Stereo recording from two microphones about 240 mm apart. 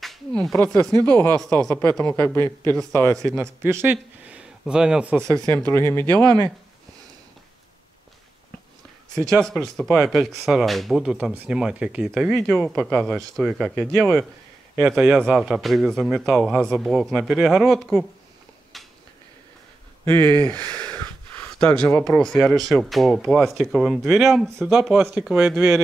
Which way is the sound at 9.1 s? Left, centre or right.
Centre.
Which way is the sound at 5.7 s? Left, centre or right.
Centre.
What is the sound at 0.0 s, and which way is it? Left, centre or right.
Speech, centre.